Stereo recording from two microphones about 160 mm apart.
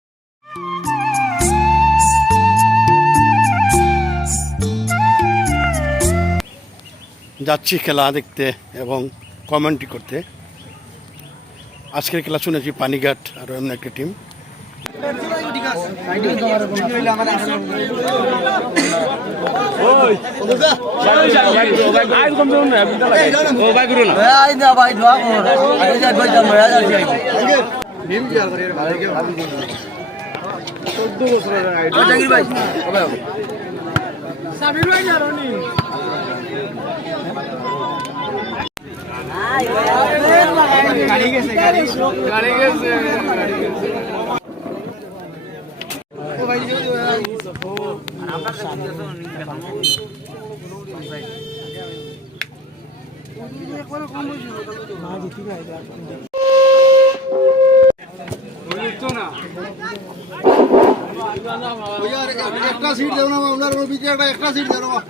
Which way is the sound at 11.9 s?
Centre (ahead or behind).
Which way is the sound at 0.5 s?
Centre (ahead or behind).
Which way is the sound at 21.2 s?
60° right (ahead or behind).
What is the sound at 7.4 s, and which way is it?
Speech, centre (ahead or behind).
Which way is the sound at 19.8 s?
90° right.